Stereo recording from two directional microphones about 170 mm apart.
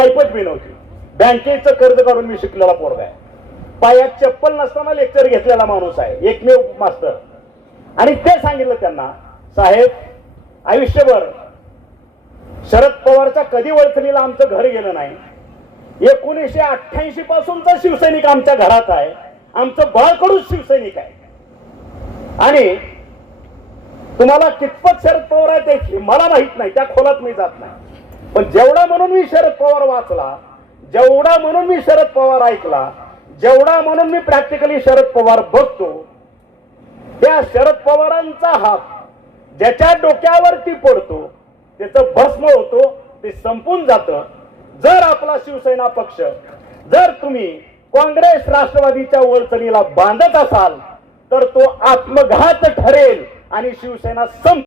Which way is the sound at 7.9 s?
30° left (ahead or behind).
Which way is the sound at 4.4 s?
30° left (ahead or behind).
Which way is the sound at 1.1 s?
30° left (ahead or behind).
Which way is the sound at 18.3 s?
35° left (ahead or behind).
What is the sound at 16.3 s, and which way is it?
A man's voice, 40° left (ahead or behind).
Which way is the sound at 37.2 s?
25° left (ahead or behind).